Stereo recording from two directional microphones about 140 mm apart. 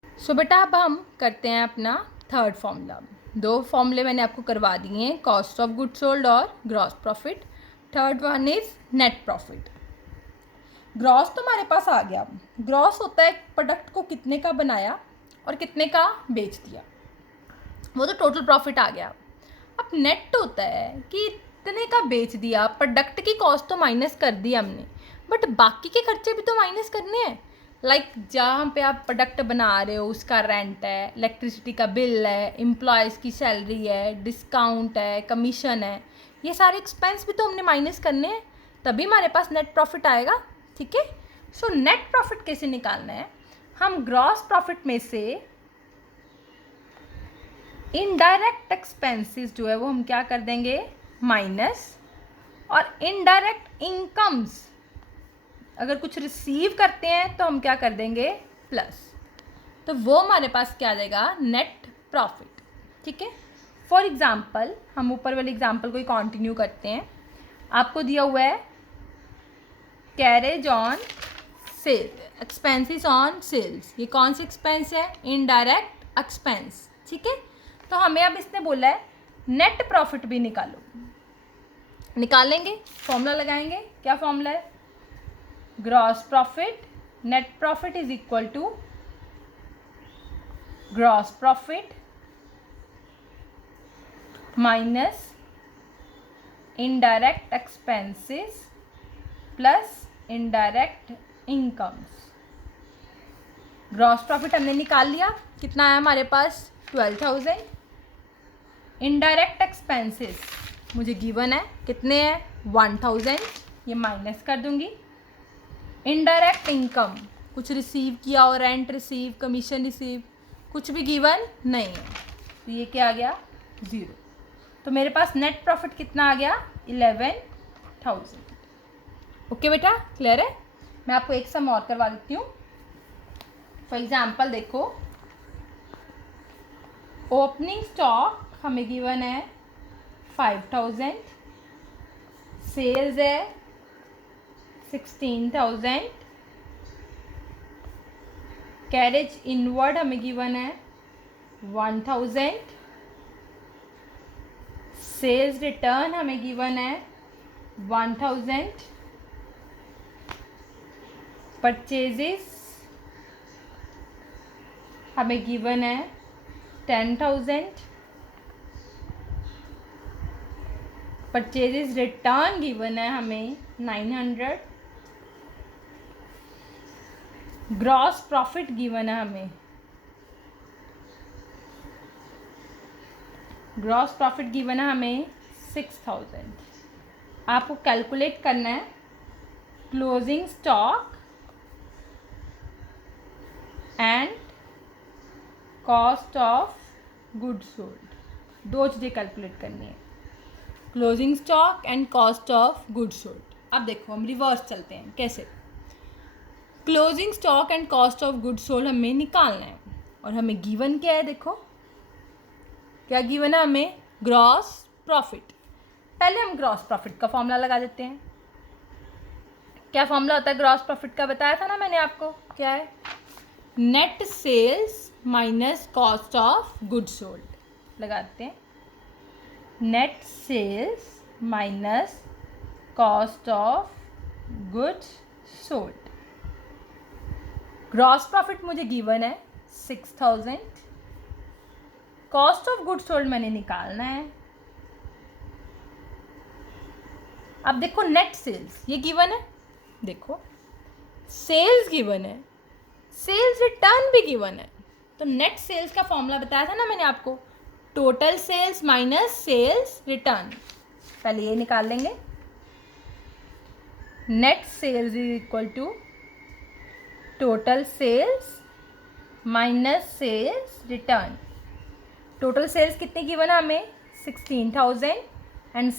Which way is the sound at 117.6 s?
35° left (ahead or behind).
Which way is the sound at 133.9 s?
5° left (ahead or behind).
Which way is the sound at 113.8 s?
15° left (ahead or behind).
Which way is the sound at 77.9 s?
30° left (ahead or behind).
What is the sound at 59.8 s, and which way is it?
A woman's voice, 40° left (ahead or behind).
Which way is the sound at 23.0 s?
30° left (ahead or behind).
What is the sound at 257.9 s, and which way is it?
A woman's voice, 50° left (ahead or behind).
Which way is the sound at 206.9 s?
50° left (ahead or behind).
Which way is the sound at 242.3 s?
20° left (ahead or behind).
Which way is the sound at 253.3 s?
25° left (ahead or behind).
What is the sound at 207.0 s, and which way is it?
A woman's voice, 50° left (ahead or behind).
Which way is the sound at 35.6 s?
35° left (ahead or behind).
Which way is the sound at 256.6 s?
35° left (ahead or behind).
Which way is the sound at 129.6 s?
40° left (ahead or behind).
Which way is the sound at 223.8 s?
40° left (ahead or behind).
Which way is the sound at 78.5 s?
10° left (ahead or behind).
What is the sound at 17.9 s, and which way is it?
A woman's voice, 35° left (ahead or behind).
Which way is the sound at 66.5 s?
30° left (ahead or behind).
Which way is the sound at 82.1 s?
30° left (ahead or behind).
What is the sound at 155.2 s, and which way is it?
A woman's voice, centre (ahead or behind).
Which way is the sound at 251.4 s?
35° left (ahead or behind).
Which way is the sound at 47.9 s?
5° left (ahead or behind).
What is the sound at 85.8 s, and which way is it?
Speech, 10° left (ahead or behind).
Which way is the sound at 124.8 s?
15° left (ahead or behind).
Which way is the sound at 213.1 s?
20° left (ahead or behind).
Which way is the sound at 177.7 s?
Centre (ahead or behind).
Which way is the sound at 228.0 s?
Centre (ahead or behind).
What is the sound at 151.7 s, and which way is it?
A woman's voice, 5° right (ahead or behind).